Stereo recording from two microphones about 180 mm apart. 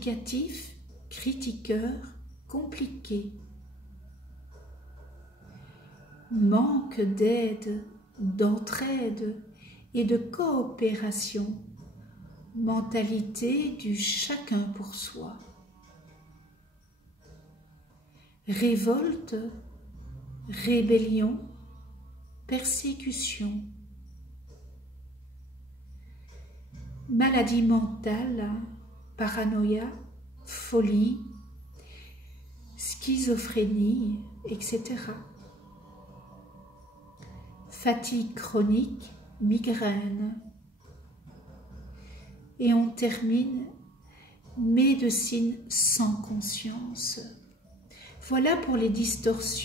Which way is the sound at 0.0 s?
60° left (ahead or behind).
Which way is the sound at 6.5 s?
60° left (ahead or behind).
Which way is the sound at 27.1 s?
60° left (ahead or behind).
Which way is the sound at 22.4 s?
60° left (ahead or behind).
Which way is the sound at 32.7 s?
55° left (ahead or behind).